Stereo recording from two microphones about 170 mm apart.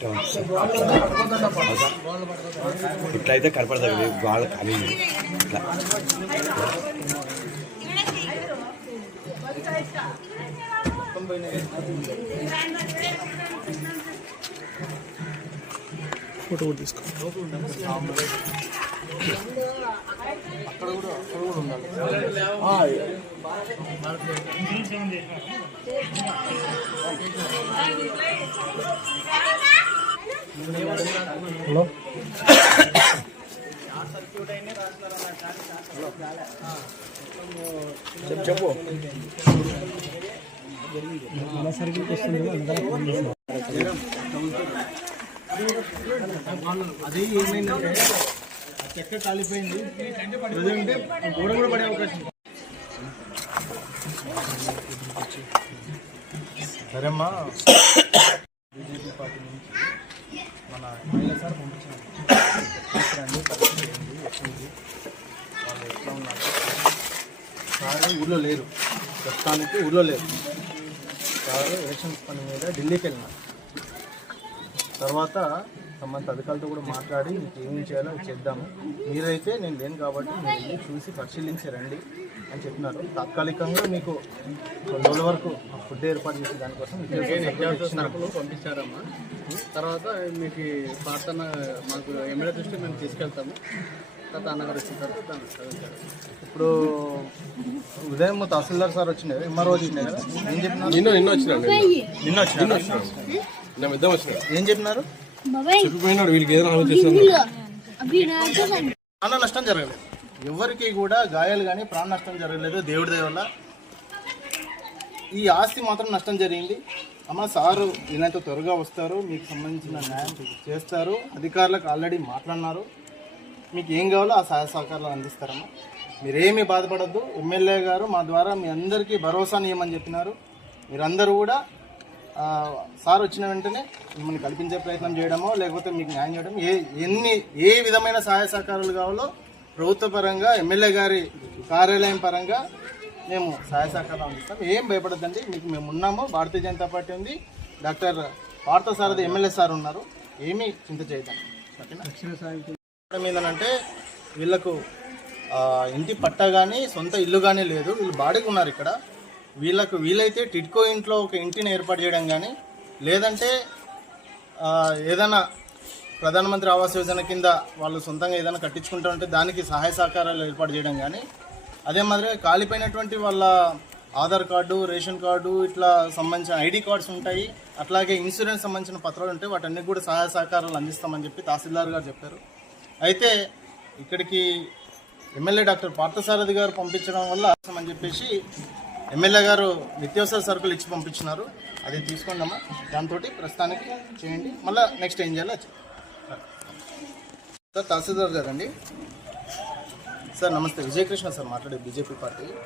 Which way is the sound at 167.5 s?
Centre (ahead or behind).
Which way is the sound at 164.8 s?
25° right (ahead or behind).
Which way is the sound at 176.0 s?
25° right (ahead or behind).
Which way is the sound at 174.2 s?
Centre (ahead or behind).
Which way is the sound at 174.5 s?
25° right (ahead or behind).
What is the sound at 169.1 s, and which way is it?
A man's voice, 30° right (ahead or behind).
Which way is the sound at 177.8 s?
Centre (ahead or behind).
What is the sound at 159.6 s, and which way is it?
Speech, 30° right (ahead or behind).